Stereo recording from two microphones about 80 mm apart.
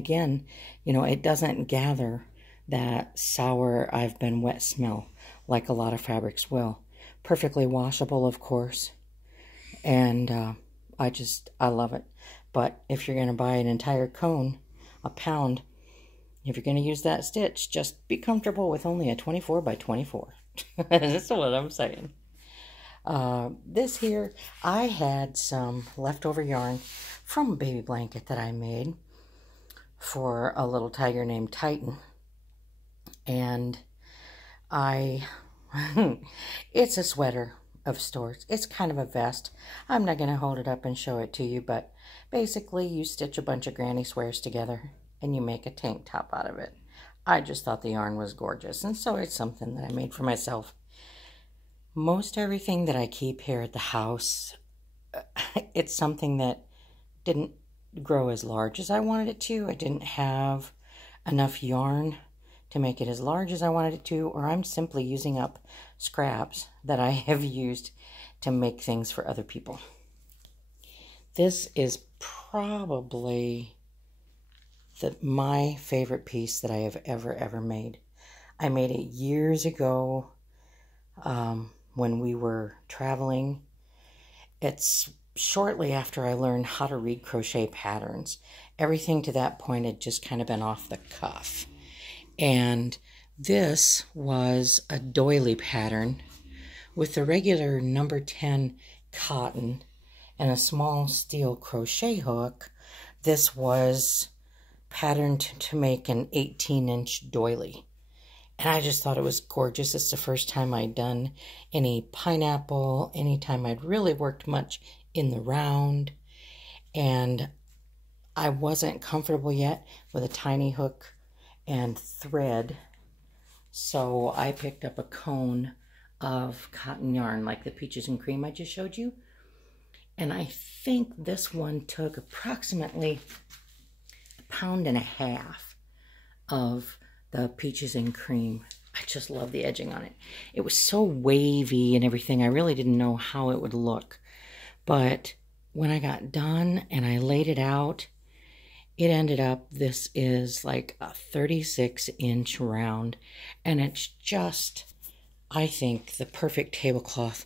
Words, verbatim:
Again, you know, it doesn't gather that sour I've been wet smell like a lot of fabrics will. Perfectly washable, of course. And uh, I just, I love it. But if you're going to buy an entire cone, a pound, if you're going to use that stitch, just be comfortable with only a twenty-four by twenty-four. That's what I'm saying. Uh, this here, I had some leftover yarn from a baby blanket that I made for a little tiger named Titan. And I, it's a sweater of sorts. It's kind of a vest. I'm not going to hold it up and show it to you, but basically you stitch a bunch of granny squares together and you make a tank top out of it. I just thought the yarn was gorgeous, and so it's something that I made for myself. Most everything that I keep here at the house, it's something that didn't grow as large as I wanted it to. I didn't have enough yarn to make it as large as I wanted it to, or I'm simply using up scraps that I have used to make things for other people. This is probably the, my favorite piece that I have ever, ever made. I made it years ago um, when we were traveling. It's shortly after I learned how to read crochet patterns. Everything to that point had just kind of been off the cuff. And this was a doily pattern with the regular number ten cotton and a small steel crochet hook. This was patterned to make an eighteen inch doily. And I just thought it was gorgeous. It's the first time I'd done any pineapple, any time I'd really worked much in the round. And I wasn't comfortable yet with a tiny hook and thread. So I picked up a cone of cotton yarn like the Peaches and Cream I just showed you. And I think this one took approximately a pound and a half of the Peaches and Cream. I just love the edging on it. It was so wavy and everything. I really didn't know how it would look. But when I got done and I laid it out, it ended up, this is like a thirty-six inch round. And it's just, I think, the perfect tablecloth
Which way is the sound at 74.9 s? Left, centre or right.
Centre.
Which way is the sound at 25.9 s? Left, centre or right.
Centre.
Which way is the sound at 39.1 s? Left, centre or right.
Centre.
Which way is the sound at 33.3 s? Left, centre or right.
Centre.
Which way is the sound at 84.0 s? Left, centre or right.
Centre.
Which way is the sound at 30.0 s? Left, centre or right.
Centre.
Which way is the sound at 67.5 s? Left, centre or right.
Left.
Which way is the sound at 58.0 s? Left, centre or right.
Centre.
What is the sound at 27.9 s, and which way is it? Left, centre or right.
Speech, centre.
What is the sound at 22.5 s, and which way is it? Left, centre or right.
Speech, centre.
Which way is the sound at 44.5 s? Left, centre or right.
Centre.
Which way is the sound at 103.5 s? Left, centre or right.
Centre.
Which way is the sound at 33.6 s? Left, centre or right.
Centre.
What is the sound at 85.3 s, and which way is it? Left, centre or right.
Speech, centre.